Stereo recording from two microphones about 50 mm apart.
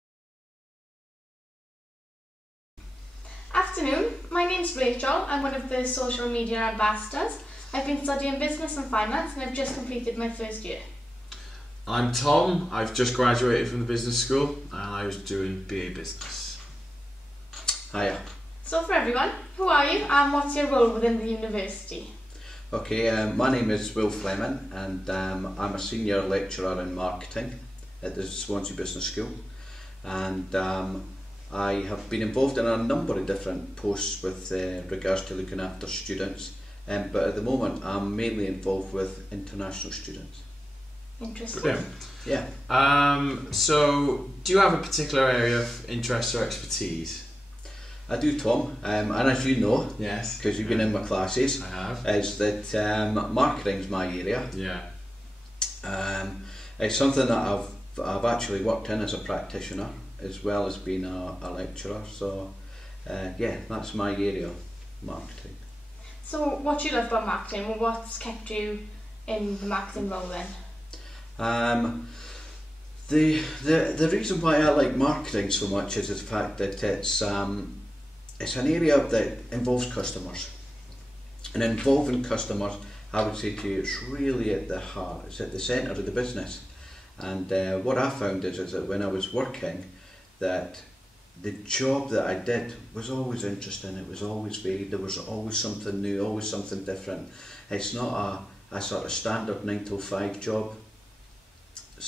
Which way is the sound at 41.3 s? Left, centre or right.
Left.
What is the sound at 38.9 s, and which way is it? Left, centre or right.
Speech, centre.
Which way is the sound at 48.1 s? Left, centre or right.
Centre.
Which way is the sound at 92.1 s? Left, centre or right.
Centre.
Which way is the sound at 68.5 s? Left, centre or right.
Centre.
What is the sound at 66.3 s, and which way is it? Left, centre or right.
A woman's voice, left.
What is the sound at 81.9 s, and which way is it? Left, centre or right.
Speech, centre.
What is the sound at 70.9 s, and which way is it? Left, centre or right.
Tick, centre.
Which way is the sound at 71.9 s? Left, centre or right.
Centre.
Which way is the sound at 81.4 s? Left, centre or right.
Centre.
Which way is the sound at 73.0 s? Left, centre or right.
Centre.